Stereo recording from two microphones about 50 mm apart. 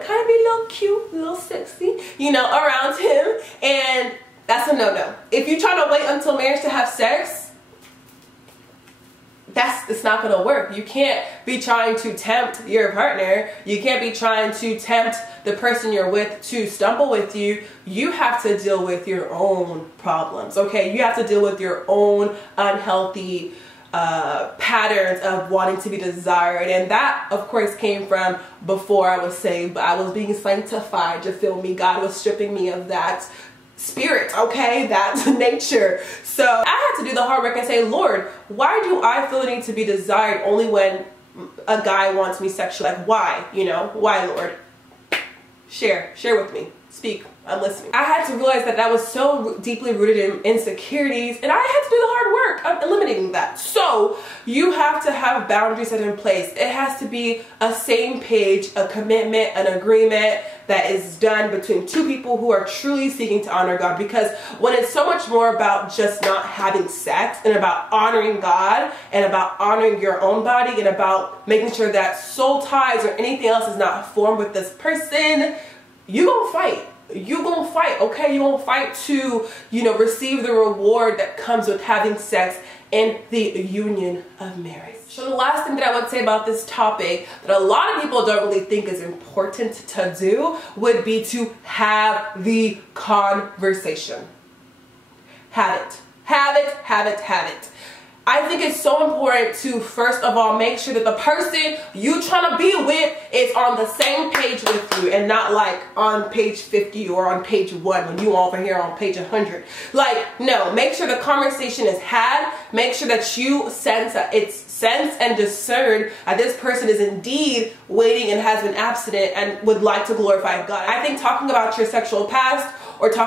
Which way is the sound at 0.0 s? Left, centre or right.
Centre.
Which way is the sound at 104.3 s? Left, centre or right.
Centre.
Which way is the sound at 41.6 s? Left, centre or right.
Centre.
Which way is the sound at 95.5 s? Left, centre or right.
Centre.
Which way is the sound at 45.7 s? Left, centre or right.
Centre.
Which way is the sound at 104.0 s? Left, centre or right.
Left.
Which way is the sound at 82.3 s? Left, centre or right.
Centre.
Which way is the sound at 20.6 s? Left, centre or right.
Centre.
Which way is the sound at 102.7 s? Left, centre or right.
Centre.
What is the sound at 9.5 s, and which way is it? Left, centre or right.
Speech, centre.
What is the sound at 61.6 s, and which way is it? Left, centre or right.
Speech, centre.